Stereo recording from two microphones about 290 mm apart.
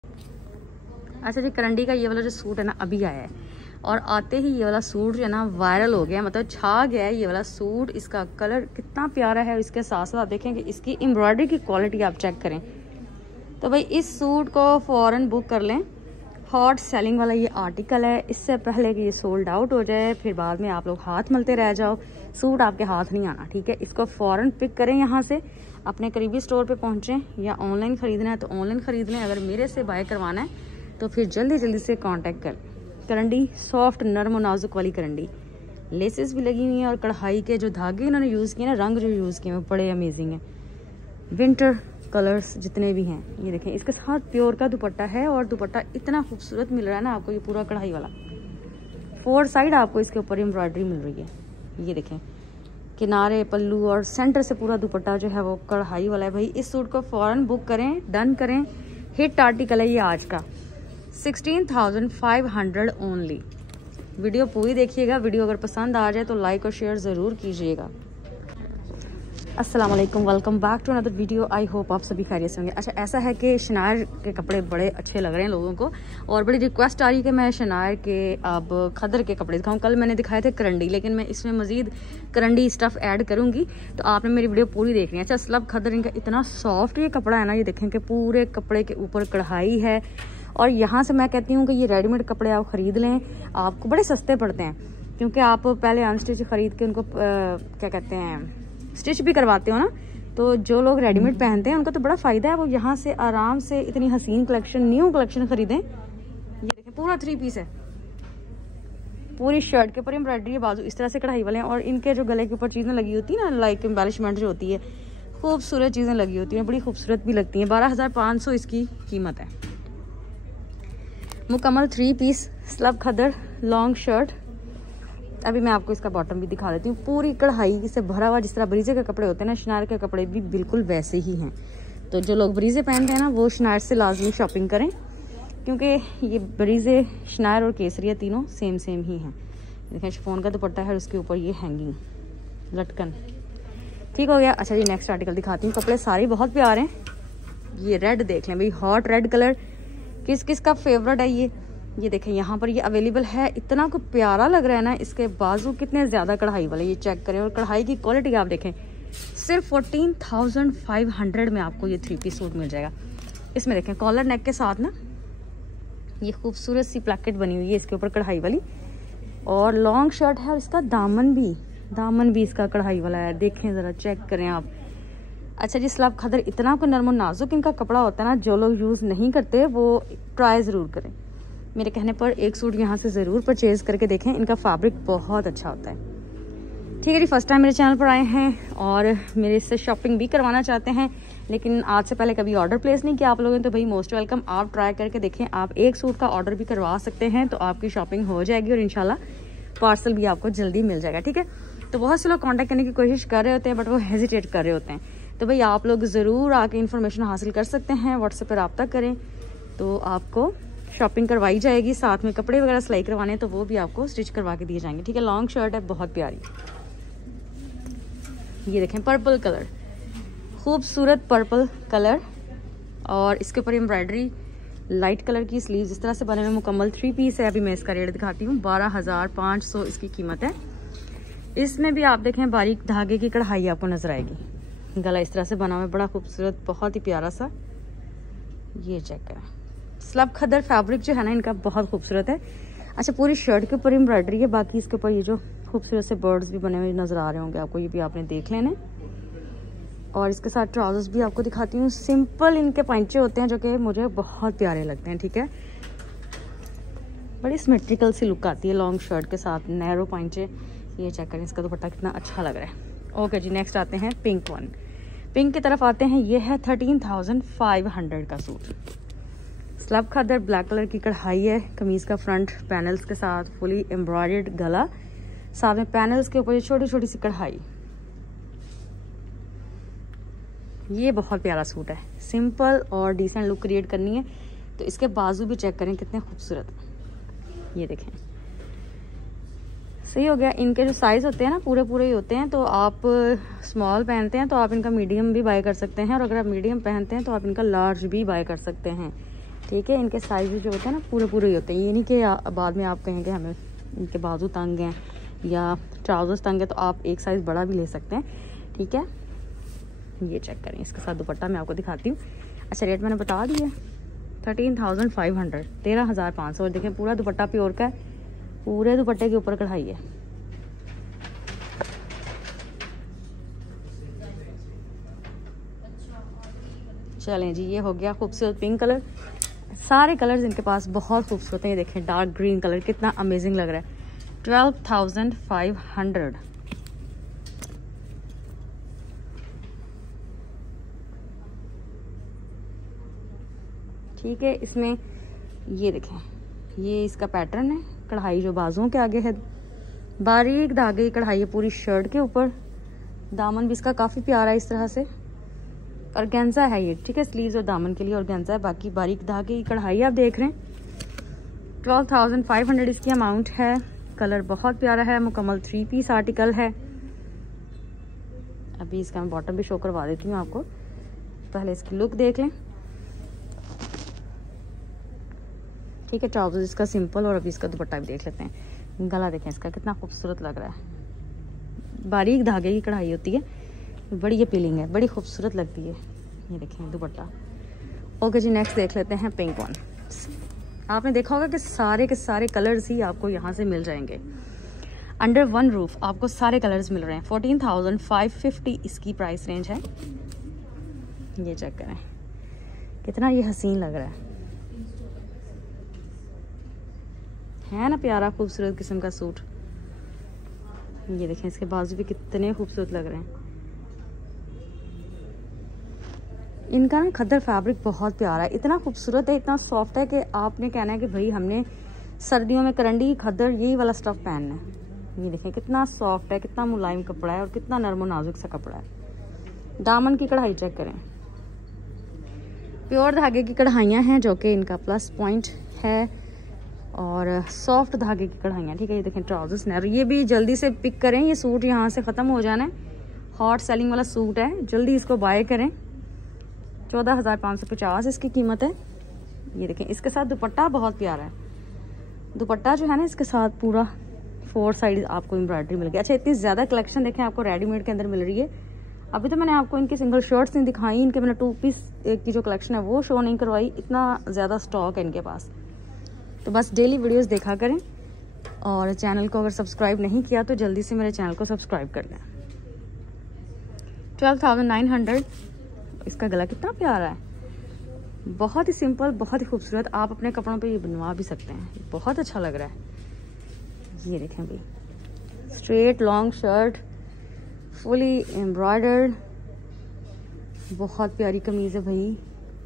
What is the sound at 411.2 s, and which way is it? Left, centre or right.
A woman's voice, centre.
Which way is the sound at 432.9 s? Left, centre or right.
Centre.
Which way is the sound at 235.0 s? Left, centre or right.
Centre.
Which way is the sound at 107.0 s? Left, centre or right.
Centre.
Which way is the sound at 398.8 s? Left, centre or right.
Centre.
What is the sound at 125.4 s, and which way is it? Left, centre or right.
A woman's voice, centre.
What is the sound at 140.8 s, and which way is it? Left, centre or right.
A woman's voice, centre.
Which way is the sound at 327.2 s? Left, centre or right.
Centre.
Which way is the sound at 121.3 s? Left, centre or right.
Centre.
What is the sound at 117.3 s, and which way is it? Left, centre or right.
A woman's voice, centre.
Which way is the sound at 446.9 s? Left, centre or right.
Centre.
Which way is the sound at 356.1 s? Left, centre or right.
Centre.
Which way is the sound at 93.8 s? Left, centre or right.
Centre.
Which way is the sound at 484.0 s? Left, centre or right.
Centre.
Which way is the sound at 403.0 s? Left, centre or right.
Centre.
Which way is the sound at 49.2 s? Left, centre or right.
Centre.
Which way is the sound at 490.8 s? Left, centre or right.
Centre.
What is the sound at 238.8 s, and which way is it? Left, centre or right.
A woman's voice, centre.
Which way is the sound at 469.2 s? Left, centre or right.
Centre.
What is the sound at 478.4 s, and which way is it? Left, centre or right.
A woman's voice, centre.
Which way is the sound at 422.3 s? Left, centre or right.
Centre.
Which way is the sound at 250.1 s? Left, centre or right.
Centre.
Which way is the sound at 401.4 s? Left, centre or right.
Centre.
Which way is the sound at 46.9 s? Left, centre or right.
Centre.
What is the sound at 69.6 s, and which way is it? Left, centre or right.
A woman's voice, centre.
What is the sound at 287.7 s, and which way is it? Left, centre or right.
Speech, centre.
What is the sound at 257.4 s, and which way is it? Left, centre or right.
A woman's voice, centre.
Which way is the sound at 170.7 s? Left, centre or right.
Centre.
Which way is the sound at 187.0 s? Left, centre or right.
Centre.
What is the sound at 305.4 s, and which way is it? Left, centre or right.
A woman's voice, centre.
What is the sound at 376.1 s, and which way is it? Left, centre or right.
A woman's voice, centre.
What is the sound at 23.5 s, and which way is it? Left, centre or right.
A woman's voice, centre.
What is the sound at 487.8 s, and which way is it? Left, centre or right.
A woman's voice, centre.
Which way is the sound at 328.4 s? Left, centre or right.
Centre.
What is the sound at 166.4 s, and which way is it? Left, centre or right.
A woman's voice, centre.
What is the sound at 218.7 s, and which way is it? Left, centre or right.
A woman's voice, centre.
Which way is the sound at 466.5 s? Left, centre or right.
Centre.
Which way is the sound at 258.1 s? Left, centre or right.
Centre.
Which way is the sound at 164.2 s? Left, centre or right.
Centre.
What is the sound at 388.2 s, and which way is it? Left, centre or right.
A woman's voice, centre.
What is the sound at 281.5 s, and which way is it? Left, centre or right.
A woman's voice, centre.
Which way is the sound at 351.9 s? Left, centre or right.
Centre.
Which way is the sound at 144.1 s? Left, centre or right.
Centre.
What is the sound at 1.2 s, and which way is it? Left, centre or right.
A woman's voice, centre.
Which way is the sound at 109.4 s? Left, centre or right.
Centre.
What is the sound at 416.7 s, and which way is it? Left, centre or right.
Speech, centre.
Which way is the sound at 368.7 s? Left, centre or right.
Centre.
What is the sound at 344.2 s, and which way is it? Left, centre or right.
A woman's voice, centre.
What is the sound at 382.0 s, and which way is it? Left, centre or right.
A woman's voice, centre.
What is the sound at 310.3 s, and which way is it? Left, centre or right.
Speech, centre.